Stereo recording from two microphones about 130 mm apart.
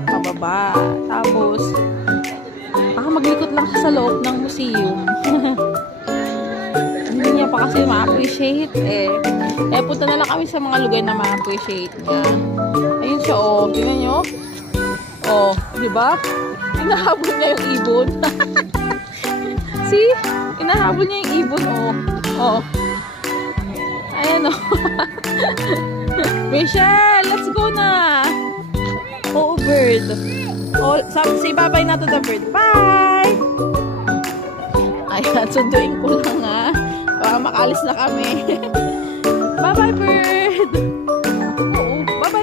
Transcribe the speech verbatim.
pababa. Tapos, baka maglikot lang siya sa loob ng museum. Hindi niya pa kasi ma-appreciate eh. Eh, punta na lang kami sa mga lugar na ma-appreciate niya. Ayun siya, oh. Tingnan nyo. Oh, diba? Inahabol niya yung ibon. See? Inahabol niya yung ibon, oh. Oh. Ayan, oh. Michelle, let's go na. Oh, bird. Oh, say bye-bye na to the bird. Bye! Ayan, sunduin ko lang, ha. Para makalis na kami. Bye-bye, bird!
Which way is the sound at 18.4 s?
35° left (ahead or behind).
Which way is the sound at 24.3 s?
40° left (ahead or behind).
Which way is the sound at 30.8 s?
55° left (ahead or behind).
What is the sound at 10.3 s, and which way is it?
Speech, 60° left (ahead or behind).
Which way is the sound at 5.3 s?
50° left (ahead or behind).